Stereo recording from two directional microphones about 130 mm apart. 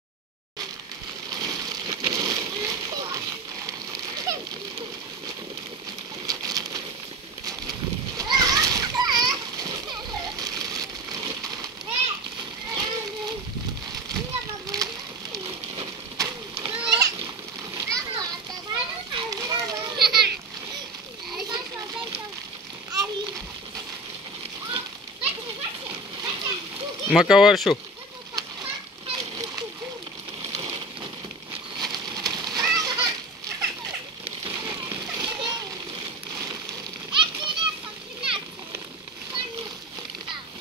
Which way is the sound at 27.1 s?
5° right (ahead or behind).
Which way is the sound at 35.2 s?
30° right (ahead or behind).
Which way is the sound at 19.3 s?
35° right (ahead or behind).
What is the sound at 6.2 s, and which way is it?
Crumpling, 30° right (ahead or behind).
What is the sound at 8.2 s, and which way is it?
Splash, 30° right (ahead or behind).